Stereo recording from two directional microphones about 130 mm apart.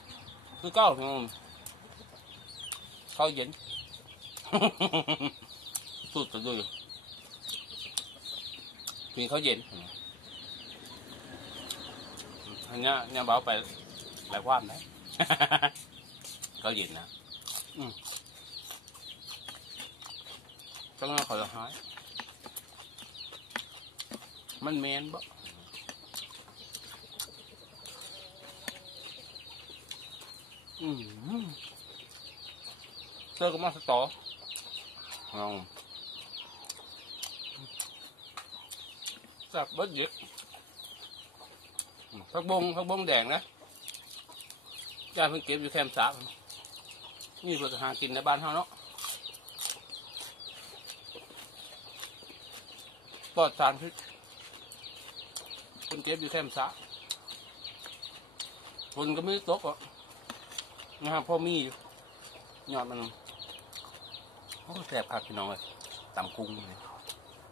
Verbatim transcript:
คือเก้าเขาเย็นสุดจะดูกินเขาเย็นอันนี้เนี่ยบอกไปหลายความนะเขาเย็นนะอืมต้องเอาขอละหายมันแมนบ่อืมเจอก็มาสตอเอาสับเบิดเยอะผักบงผักบงแดงนะย่าเพิ่งเก็บอยู่แคมป์สามนี่เพื่อหากินในบ้านเขาเนาะปลอดสารพิษคนเก็บอยู่แคมป์สามคนก็ไม่ตกอ่ะนะครับพ่อมีอยู่ยอดมันโอ้แสบครับพี่น้องเลยตำกุ้งเลย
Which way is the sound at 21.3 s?
30° right (ahead or behind).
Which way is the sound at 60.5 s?
35° right (ahead or behind).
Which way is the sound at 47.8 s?
35° right (ahead or behind).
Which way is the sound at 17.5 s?
40° right (ahead or behind).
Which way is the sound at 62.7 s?
35° right (ahead or behind).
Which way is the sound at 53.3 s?
40° right (ahead or behind).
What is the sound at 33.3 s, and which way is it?
Speech, 40° right (ahead or behind).